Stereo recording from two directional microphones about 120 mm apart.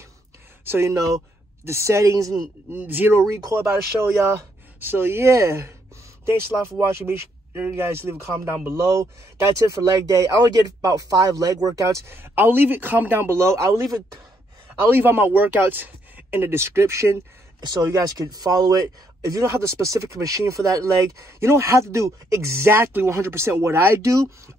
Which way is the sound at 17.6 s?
35° right (ahead or behind).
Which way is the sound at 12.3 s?
15° right (ahead or behind).